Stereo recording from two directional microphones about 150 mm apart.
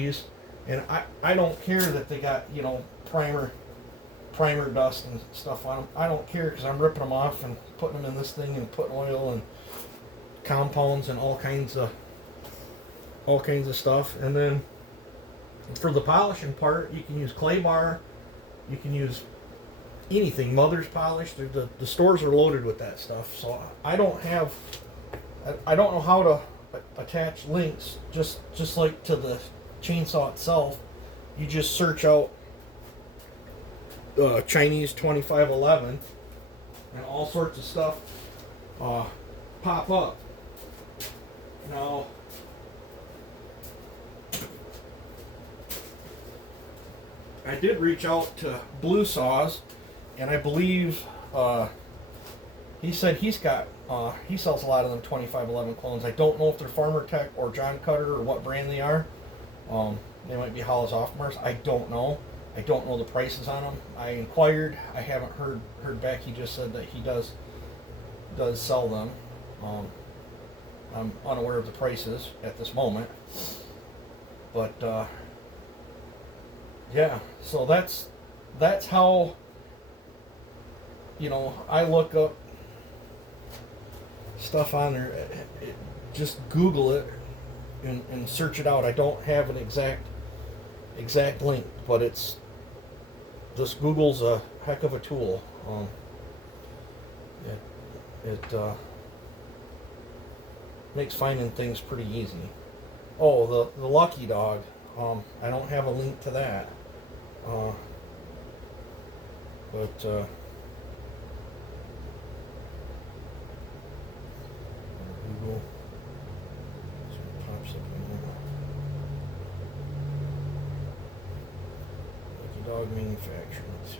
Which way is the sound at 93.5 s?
45° left (ahead or behind).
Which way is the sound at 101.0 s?
40° left (ahead or behind).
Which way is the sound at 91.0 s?
45° left (ahead or behind).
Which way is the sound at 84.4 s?
65° left (ahead or behind).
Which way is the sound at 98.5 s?
40° left (ahead or behind).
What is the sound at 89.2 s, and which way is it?
Speech, 40° left (ahead or behind).